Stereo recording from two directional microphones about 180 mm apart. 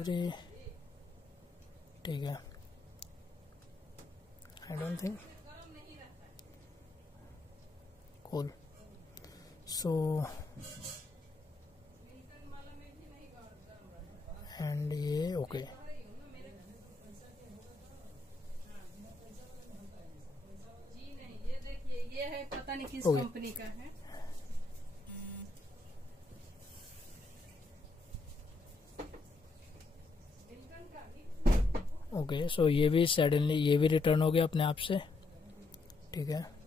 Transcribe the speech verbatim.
ठीक है, I don't think cool. So and ये ओके, ये है पता नहीं किस कंपनी का है। ओके, सो ये भी सडनली ये भी रिटर्न हो गया अपने आप से। ठीक है,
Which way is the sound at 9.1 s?
20° left (ahead or behind).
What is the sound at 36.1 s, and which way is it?
Speech, 20° left (ahead or behind).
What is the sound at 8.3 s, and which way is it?
Speech, 20° left (ahead or behind).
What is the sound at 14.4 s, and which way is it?
Speech, 20° left (ahead or behind).